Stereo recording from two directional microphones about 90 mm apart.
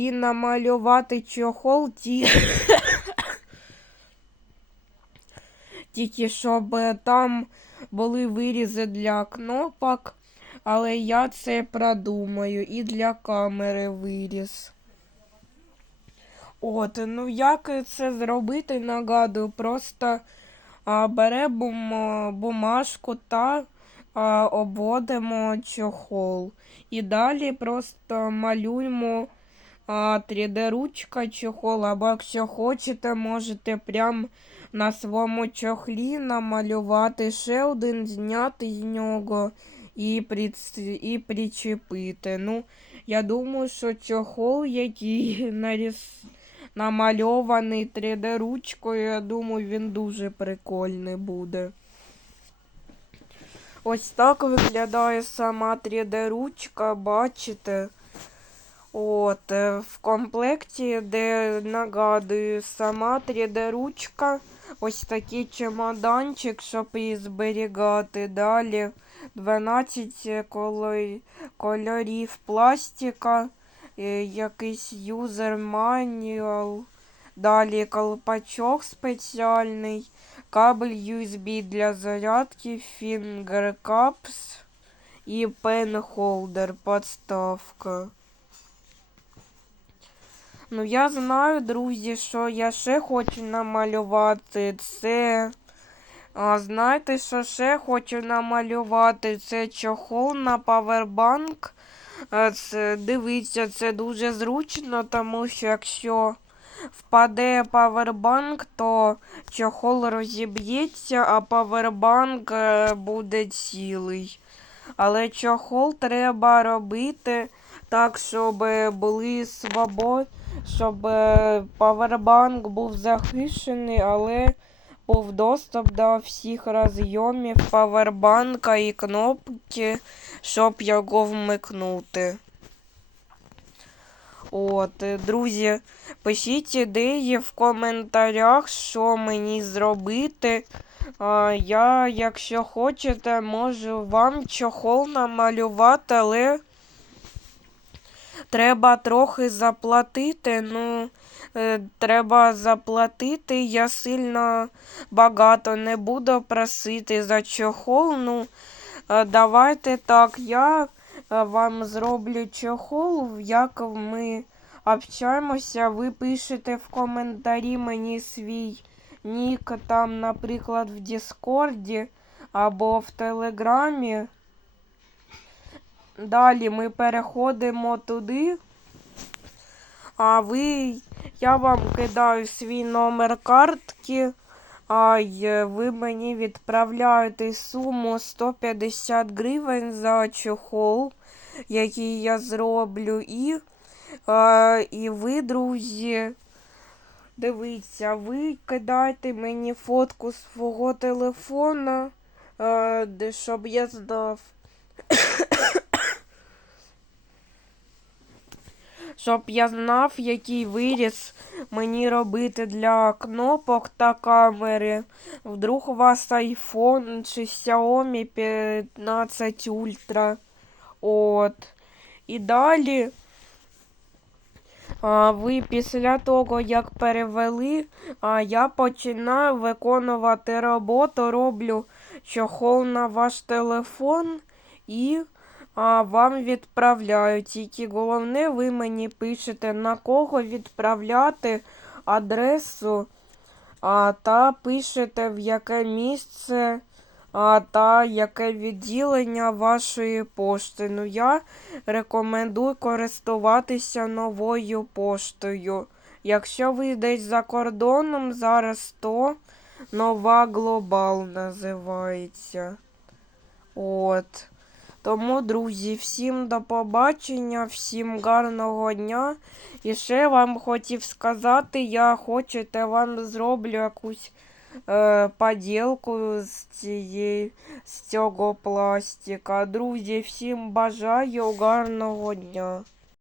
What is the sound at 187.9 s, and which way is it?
Speech, 10° right (ahead or behind).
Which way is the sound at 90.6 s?
Centre (ahead or behind).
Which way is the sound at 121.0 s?
5° right (ahead or behind).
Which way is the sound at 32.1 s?
50° left (ahead or behind).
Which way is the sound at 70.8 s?
15° left (ahead or behind).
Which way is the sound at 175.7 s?
35° right (ahead or behind).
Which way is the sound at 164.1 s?
20° right (ahead or behind).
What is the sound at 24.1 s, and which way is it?
Speech, 20° left (ahead or behind).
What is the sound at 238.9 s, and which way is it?
Speech, 20° right (ahead or behind).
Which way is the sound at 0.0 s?
30° left (ahead or behind).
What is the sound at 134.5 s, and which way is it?
Speech, 5° left (ahead or behind).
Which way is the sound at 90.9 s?
10° left (ahead or behind).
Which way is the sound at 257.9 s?
20° right (ahead or behind).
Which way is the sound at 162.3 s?
40° right (ahead or behind).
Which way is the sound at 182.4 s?
15° left (ahead or behind).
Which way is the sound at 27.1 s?
20° right (ahead or behind).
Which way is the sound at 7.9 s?
20° left (ahead or behind).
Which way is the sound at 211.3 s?
20° left (ahead or behind).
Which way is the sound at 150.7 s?
5° left (ahead or behind).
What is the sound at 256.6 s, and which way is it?
Speech, 10° right (ahead or behind).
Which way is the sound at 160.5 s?
35° right (ahead or behind).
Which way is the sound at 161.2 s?
20° right (ahead or behind).